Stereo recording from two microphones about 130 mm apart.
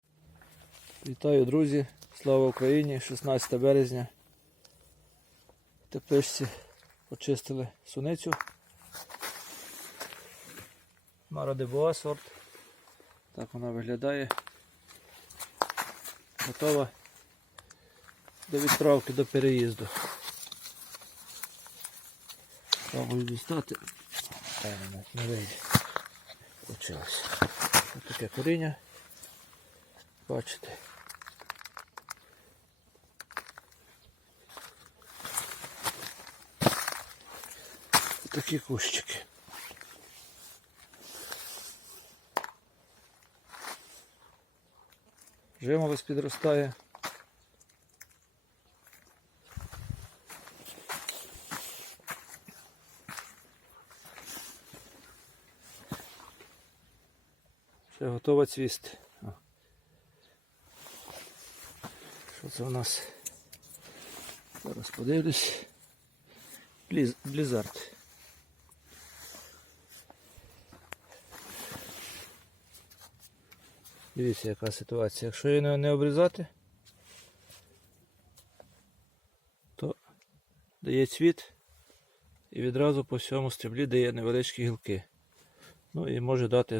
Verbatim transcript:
Вітаю, друзі! Слава Україні! шістнадцяте березня. В тепличці почистили суницю. Мара де Боа сорт. Так вона виглядає. Готова до відправки, до переїзду. Пробую дістати. Та не вийде. Получилось. Ось таке коріння. Бачите. Такі кущики. Жимолость підростає. Ще готова цвісти. Що це у нас? Зараз подивлюсь. Бліз... Блізард. Дивіться, яка ситуація. Якщо її не обрізати, то дає цвіт і відразу по всьому стеблі дає невеличкі гілки. Ну і може дати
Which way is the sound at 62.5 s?
10° right (ahead or behind).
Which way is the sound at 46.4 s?
Centre (ahead or behind).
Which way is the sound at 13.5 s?
5° right (ahead or behind).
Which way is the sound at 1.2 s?
10° right (ahead or behind).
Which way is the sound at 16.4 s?
Centre (ahead or behind).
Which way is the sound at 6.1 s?
5° right (ahead or behind).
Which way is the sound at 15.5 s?
10° left (ahead or behind).